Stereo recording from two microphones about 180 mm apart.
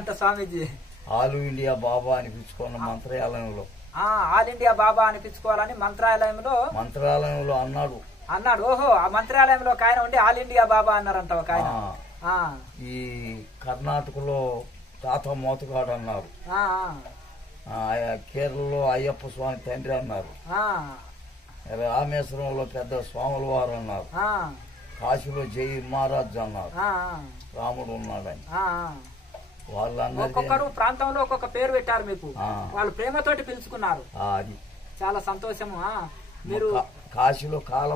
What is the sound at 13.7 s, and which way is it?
Speech, 10° left (ahead or behind).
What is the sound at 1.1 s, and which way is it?
Speech, 10° left (ahead or behind).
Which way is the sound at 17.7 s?
10° left (ahead or behind).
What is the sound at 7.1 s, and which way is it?
Speech, 10° left (ahead or behind).